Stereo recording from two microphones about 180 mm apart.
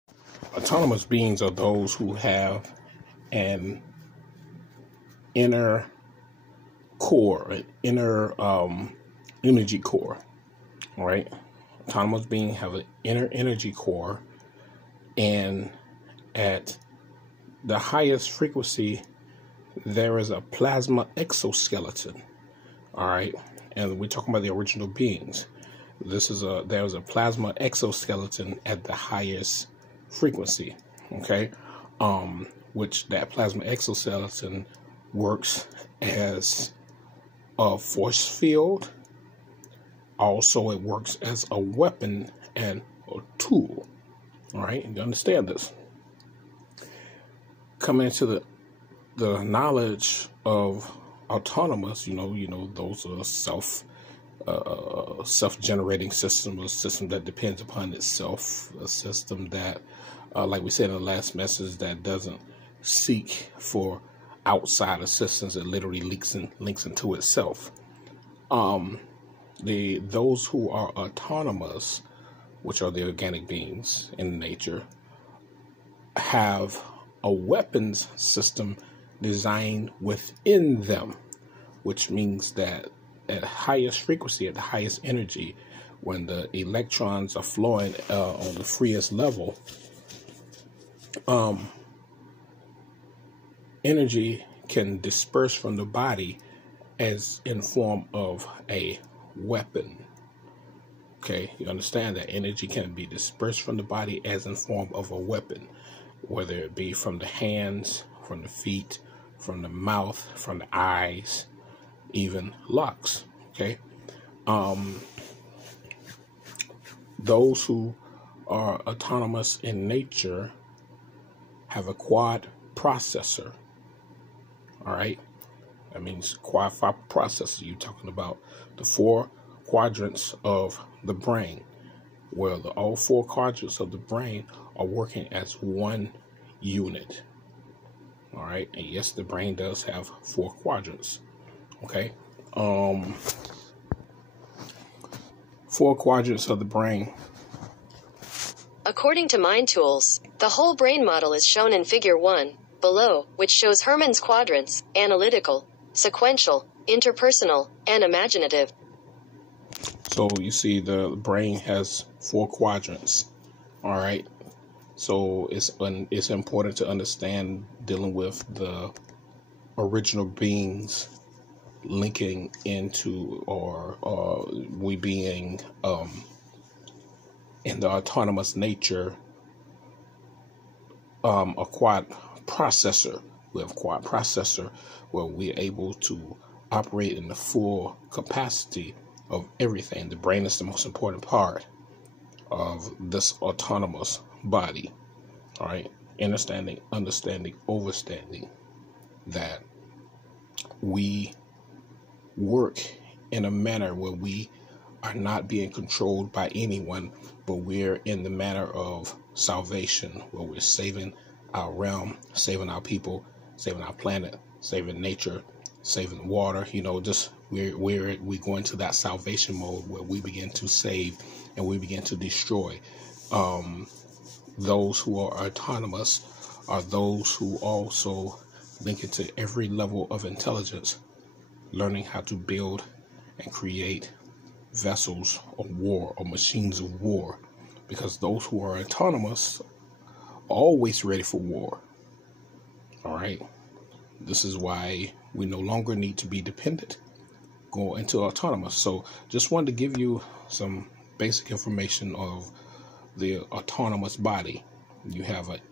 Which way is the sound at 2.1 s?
25° right (ahead or behind).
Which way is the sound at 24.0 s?
15° right (ahead or behind).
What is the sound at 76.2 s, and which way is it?
Speech, 10° right (ahead or behind).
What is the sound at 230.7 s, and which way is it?
Speech, 30° right (ahead or behind).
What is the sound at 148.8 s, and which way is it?
Speech, 50° left (ahead or behind).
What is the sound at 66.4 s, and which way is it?
Speech, 25° right (ahead or behind).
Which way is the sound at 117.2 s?
10° right (ahead or behind).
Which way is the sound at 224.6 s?
5° right (ahead or behind).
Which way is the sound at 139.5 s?
10° right (ahead or behind).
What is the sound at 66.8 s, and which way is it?
A man's voice, 10° right (ahead or behind).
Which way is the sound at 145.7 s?
10° left (ahead or behind).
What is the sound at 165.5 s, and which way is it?
Speech, 5° right (ahead or behind).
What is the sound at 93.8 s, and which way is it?
Speech, 10° right (ahead or behind).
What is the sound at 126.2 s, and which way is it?
Speech, 5° right (ahead or behind).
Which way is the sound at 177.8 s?
5° right (ahead or behind).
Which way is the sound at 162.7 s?
5° right (ahead or behind).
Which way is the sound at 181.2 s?
5° right (ahead or behind).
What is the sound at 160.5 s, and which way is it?
Speech, centre (ahead or behind).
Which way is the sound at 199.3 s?
Centre (ahead or behind).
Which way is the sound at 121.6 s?
10° right (ahead or behind).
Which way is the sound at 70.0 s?
10° right (ahead or behind).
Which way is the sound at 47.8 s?
10° right (ahead or behind).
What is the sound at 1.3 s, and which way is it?
Speech, 5° right (ahead or behind).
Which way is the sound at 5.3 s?
20° right (ahead or behind).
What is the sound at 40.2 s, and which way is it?
Speech, 15° right (ahead or behind).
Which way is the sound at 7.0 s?
15° right (ahead or behind).